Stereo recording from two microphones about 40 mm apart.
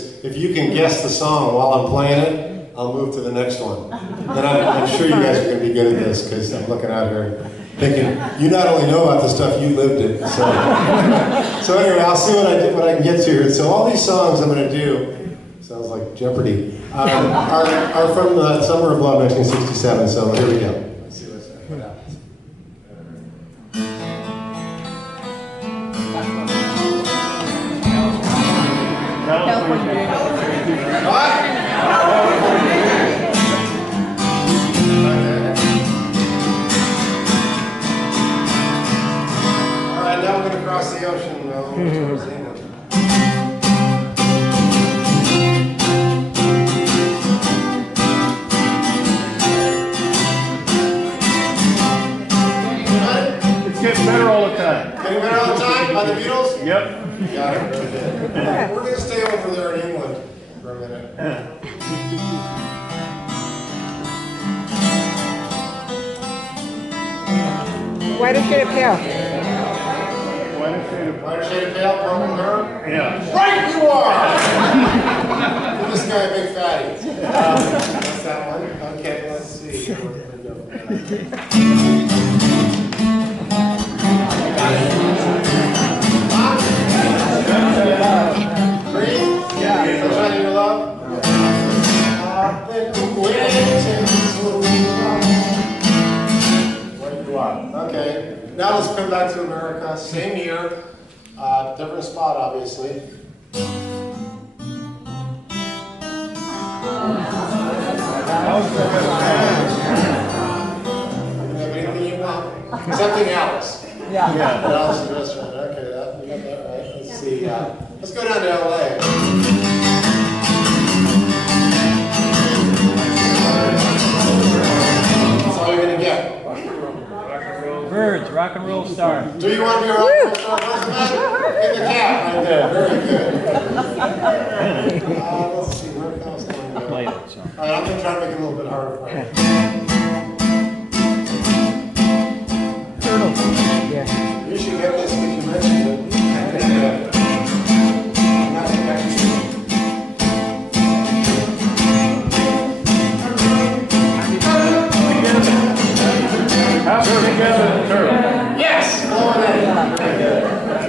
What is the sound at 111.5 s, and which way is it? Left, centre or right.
Music, centre.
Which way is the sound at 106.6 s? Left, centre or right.
Centre.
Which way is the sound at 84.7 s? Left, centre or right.
Centre.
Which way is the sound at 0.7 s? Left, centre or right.
Left.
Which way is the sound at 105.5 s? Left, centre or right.
Left.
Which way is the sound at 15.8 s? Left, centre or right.
Left.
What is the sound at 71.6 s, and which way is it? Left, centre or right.
A man's voice, centre.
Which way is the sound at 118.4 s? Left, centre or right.
Centre.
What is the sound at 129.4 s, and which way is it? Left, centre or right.
A man's voice, centre.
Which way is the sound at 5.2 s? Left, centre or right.
Left.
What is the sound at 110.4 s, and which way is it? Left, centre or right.
Music, centre.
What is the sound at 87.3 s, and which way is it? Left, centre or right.
Music, centre.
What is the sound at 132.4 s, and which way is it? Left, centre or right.
A man's voice, centre.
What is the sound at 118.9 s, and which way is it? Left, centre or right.
Music, left.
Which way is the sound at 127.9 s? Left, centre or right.
Right.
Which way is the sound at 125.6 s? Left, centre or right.
Centre.